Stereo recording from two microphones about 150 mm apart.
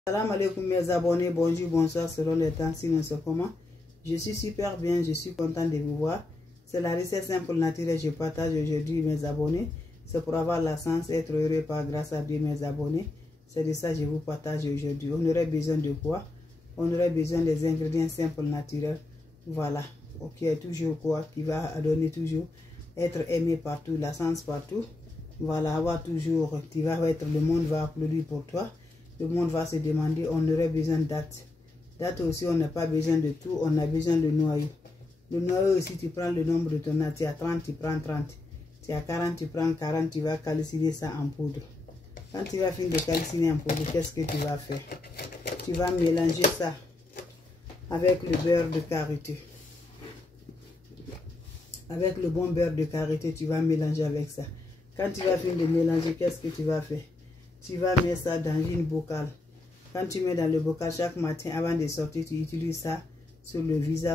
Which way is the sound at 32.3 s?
20° left (ahead or behind).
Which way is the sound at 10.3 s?
20° left (ahead or behind).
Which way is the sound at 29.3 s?
15° left (ahead or behind).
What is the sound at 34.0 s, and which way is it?
Speech, 30° left (ahead or behind).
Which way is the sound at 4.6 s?
20° left (ahead or behind).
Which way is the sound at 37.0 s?
20° left (ahead or behind).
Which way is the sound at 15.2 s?
20° left (ahead or behind).